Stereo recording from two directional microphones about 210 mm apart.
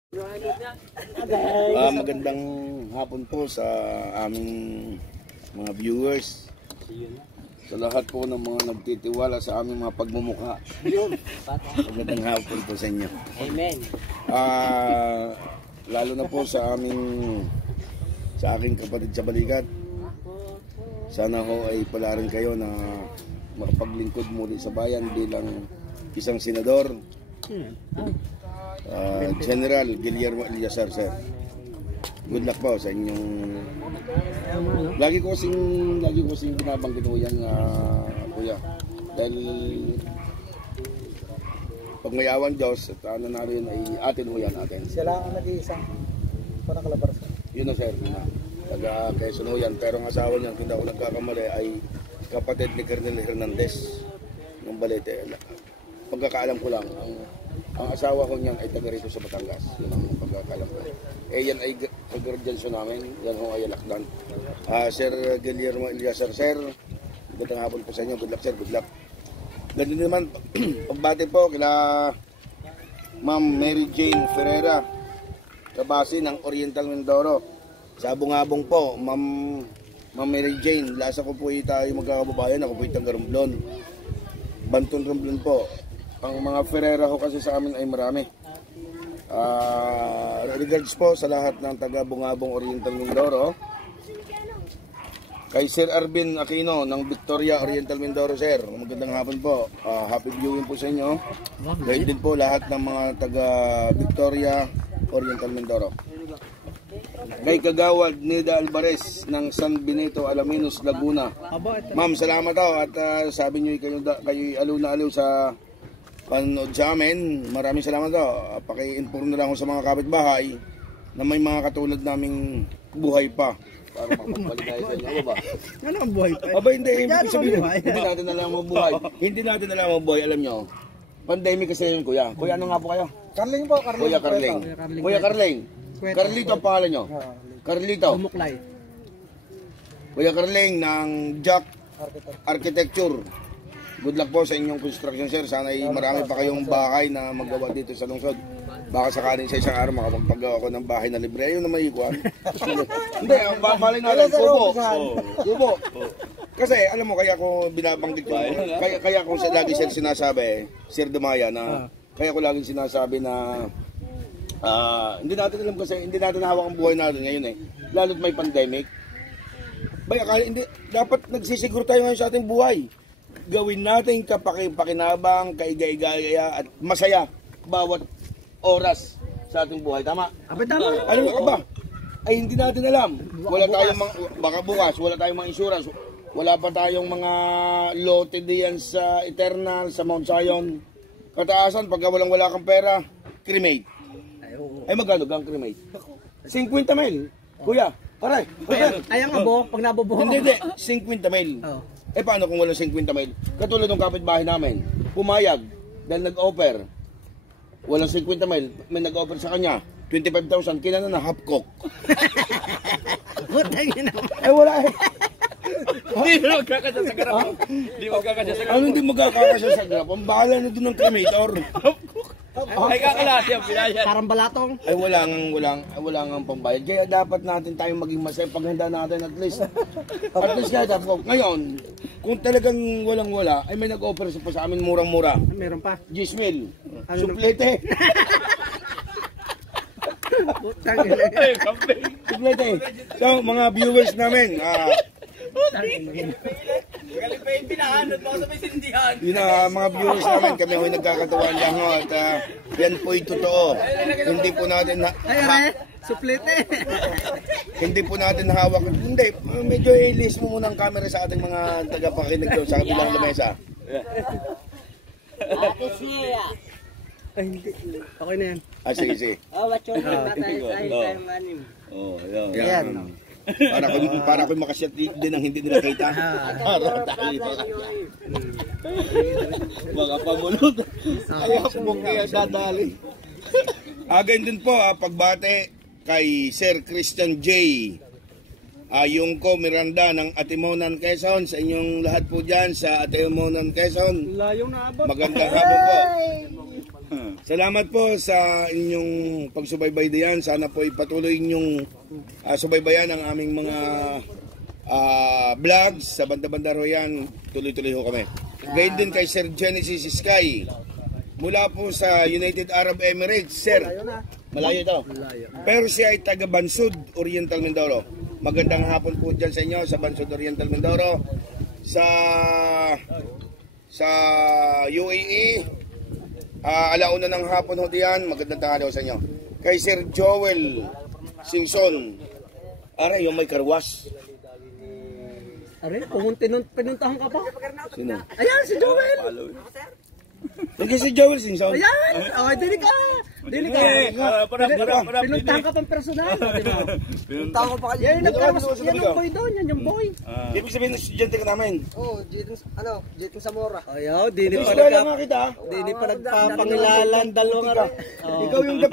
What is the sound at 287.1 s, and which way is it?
Speech, 35° right (ahead or behind).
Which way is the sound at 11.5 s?
20° left (ahead or behind).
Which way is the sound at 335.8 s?
50° left (ahead or behind).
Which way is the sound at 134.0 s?
10° left (ahead or behind).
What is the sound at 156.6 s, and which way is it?
A man's voice, 15° left (ahead or behind).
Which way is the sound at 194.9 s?
15° left (ahead or behind).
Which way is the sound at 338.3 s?
55° left (ahead or behind).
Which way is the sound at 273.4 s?
40° right (ahead or behind).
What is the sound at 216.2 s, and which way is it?
Speech, centre (ahead or behind).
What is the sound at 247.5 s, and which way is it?
A woman's voice, 40° right (ahead or behind).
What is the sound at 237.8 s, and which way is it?
Speech, 45° left (ahead or behind).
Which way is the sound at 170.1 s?
20° left (ahead or behind).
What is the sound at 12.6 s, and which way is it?
A man's voice, 20° left (ahead or behind).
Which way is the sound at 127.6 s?
40° left (ahead or behind).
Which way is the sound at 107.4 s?
15° left (ahead or behind).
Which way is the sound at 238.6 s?
50° right (ahead or behind).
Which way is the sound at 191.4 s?
20° left (ahead or behind).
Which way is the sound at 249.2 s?
20° left (ahead or behind).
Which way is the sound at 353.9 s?
45° left (ahead or behind).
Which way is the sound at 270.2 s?
40° left (ahead or behind).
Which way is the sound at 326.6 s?
Centre (ahead or behind).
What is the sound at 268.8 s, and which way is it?
Speech, 20° left (ahead or behind).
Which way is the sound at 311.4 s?
35° right (ahead or behind).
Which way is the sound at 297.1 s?
15° right (ahead or behind).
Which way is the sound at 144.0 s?
20° left (ahead or behind).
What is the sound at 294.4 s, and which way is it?
Speech, 60° right (ahead or behind).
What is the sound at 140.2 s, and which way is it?
A man's voice, 15° left (ahead or behind).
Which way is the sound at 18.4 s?
20° left (ahead or behind).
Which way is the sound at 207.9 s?
15° left (ahead or behind).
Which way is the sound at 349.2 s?
50° left (ahead or behind).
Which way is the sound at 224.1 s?
45° left (ahead or behind).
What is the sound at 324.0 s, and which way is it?
Speech, 55° right (ahead or behind).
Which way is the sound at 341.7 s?
55° left (ahead or behind).